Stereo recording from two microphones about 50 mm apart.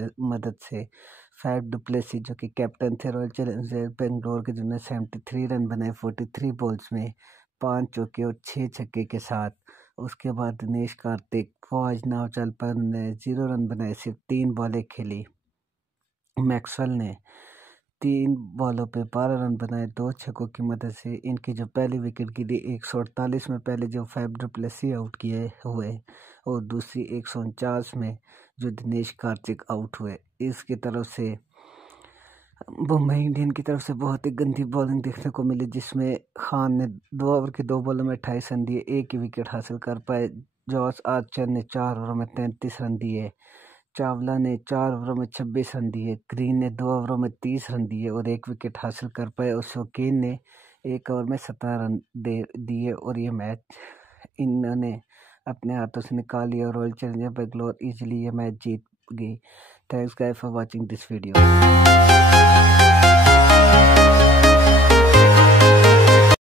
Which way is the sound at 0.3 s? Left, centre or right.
Right.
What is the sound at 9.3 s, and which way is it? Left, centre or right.
Speech, right.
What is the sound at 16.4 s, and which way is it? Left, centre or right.
Speech, right.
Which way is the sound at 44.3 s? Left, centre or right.
Right.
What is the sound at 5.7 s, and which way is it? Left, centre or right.
Speech, right.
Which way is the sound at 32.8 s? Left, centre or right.
Right.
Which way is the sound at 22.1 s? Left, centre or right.
Right.